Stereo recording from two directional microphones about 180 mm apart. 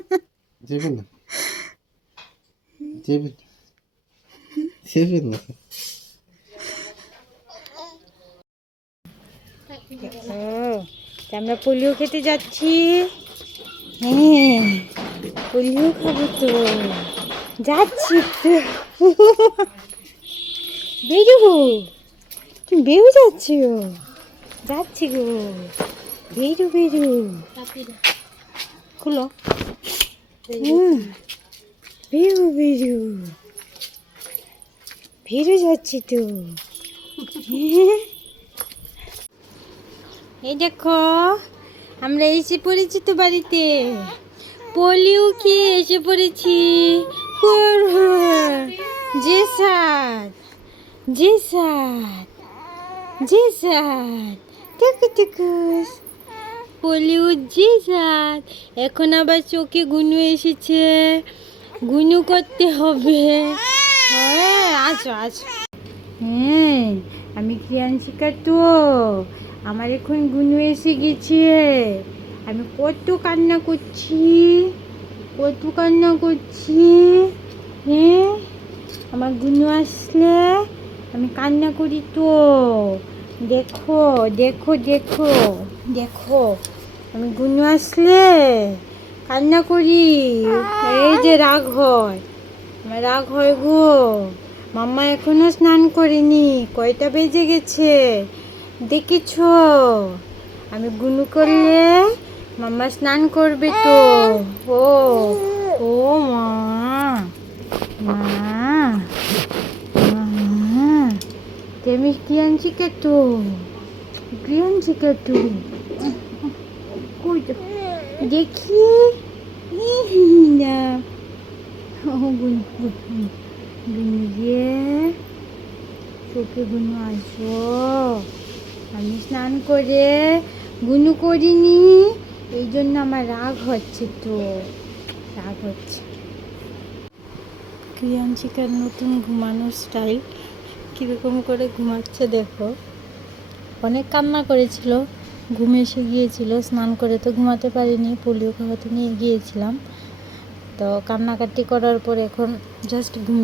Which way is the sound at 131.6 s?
20° left (ahead or behind).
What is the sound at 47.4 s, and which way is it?
Speech, 15° right (ahead or behind).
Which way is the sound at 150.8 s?
20° right (ahead or behind).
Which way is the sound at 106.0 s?
15° left (ahead or behind).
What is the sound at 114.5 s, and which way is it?
A child's voice, 15° left (ahead or behind).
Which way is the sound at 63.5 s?
10° left (ahead or behind).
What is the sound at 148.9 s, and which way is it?
Speech, 20° right (ahead or behind).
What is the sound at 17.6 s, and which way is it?
Speech, 10° left (ahead or behind).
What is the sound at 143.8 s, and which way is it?
Speech, 25° right (ahead or behind).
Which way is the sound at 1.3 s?
20° right (ahead or behind).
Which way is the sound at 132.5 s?
15° left (ahead or behind).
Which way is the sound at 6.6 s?
30° right (ahead or behind).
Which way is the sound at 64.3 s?
25° right (ahead or behind).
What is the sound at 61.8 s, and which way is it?
Speech, 25° right (ahead or behind).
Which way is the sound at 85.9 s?
40° right (ahead or behind).